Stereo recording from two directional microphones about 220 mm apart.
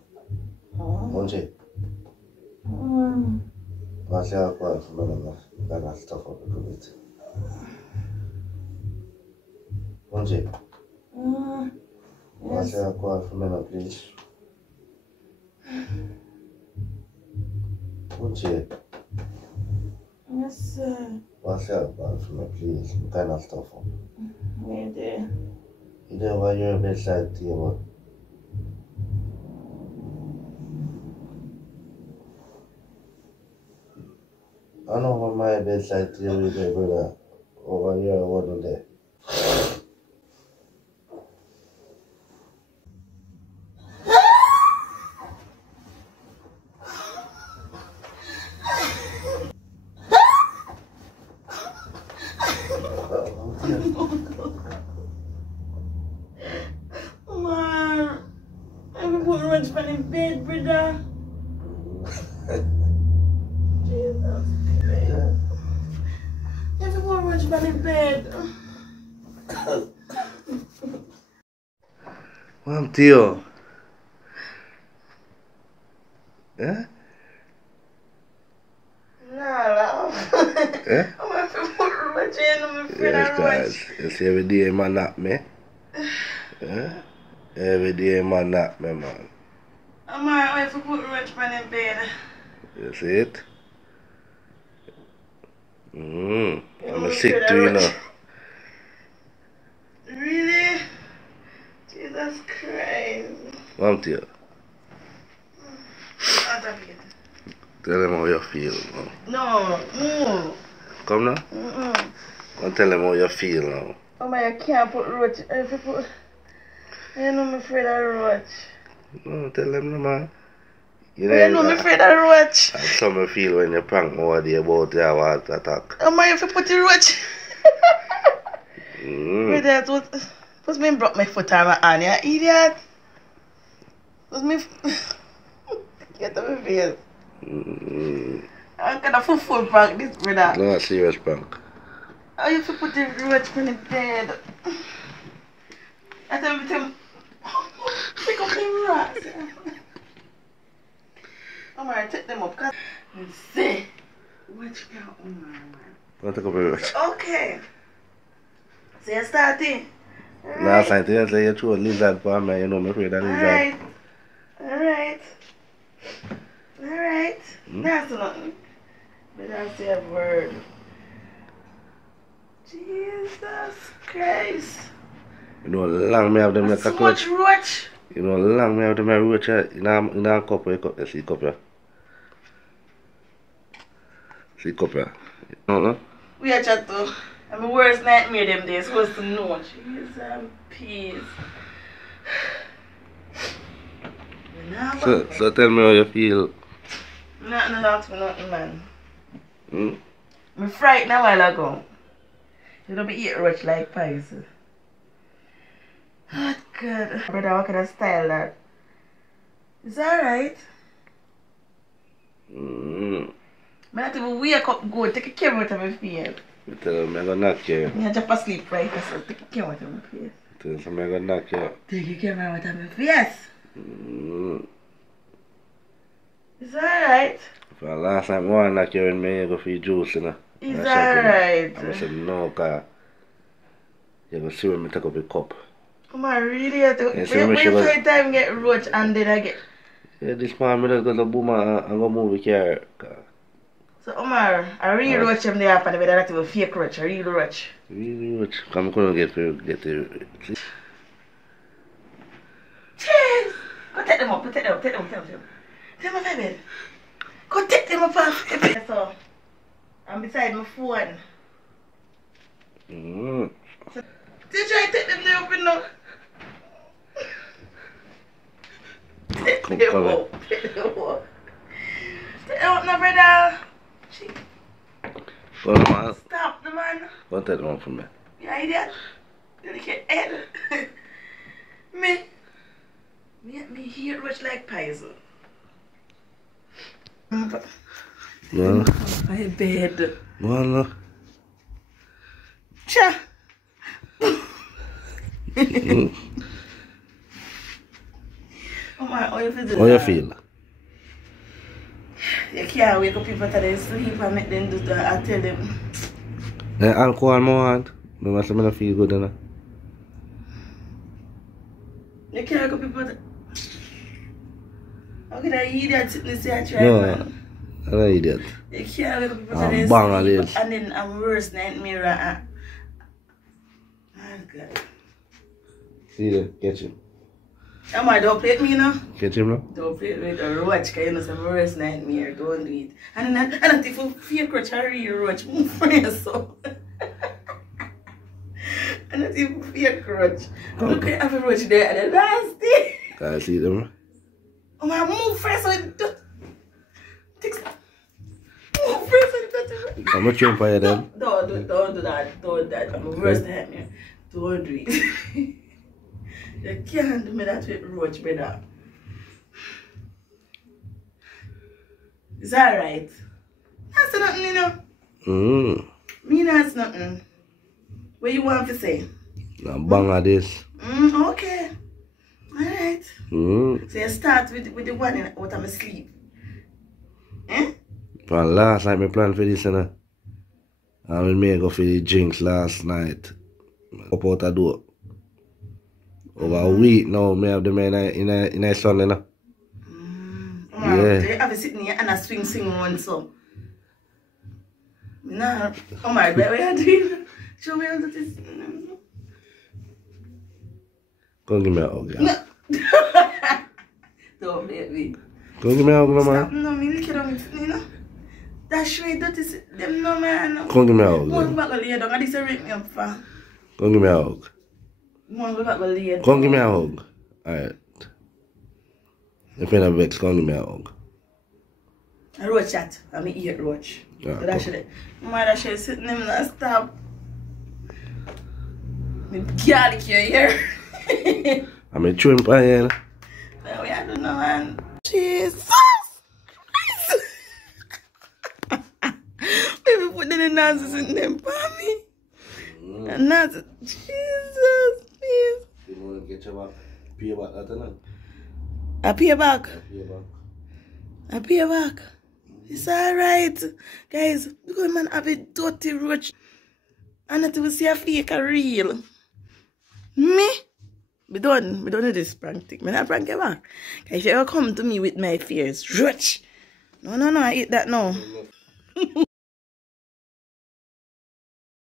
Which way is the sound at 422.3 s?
Centre (ahead or behind).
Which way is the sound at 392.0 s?
Centre (ahead or behind).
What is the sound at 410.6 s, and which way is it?
Speech, 15° right (ahead or behind).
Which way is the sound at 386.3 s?
15° right (ahead or behind).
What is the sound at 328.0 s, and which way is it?
Speech, 5° right (ahead or behind).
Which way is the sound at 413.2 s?
15° right (ahead or behind).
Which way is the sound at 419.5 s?
15° right (ahead or behind).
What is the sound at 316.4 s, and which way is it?
A man's voice, 5° right (ahead or behind).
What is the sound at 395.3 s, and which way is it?
A man's voice, 5° right (ahead or behind).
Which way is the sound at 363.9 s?
Centre (ahead or behind).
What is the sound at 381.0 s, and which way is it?
Speech, 10° right (ahead or behind).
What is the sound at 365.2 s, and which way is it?
Speech, 10° right (ahead or behind).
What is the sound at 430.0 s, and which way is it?
A woman's voice, centre (ahead or behind).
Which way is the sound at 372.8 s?
10° right (ahead or behind).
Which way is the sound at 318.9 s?
Centre (ahead or behind).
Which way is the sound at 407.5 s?
Centre (ahead or behind).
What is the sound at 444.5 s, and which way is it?
Speech, 15° right (ahead or behind).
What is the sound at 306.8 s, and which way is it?
Speech, 10° right (ahead or behind).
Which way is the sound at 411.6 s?
5° right (ahead or behind).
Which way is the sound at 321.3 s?
Centre (ahead or behind).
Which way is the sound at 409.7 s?
Centre (ahead or behind).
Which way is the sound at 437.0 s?
Centre (ahead or behind).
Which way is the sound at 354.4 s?
10° right (ahead or behind).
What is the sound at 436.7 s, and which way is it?
Laughter, 15° right (ahead or behind).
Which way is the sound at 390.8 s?
15° right (ahead or behind).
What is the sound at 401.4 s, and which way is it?
Speech, 15° right (ahead or behind).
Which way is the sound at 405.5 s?
10° right (ahead or behind).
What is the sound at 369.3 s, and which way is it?
Speech, 15° right (ahead or behind).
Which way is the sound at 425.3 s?
Centre (ahead or behind).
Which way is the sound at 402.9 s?
Centre (ahead or behind).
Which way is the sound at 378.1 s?
15° right (ahead or behind).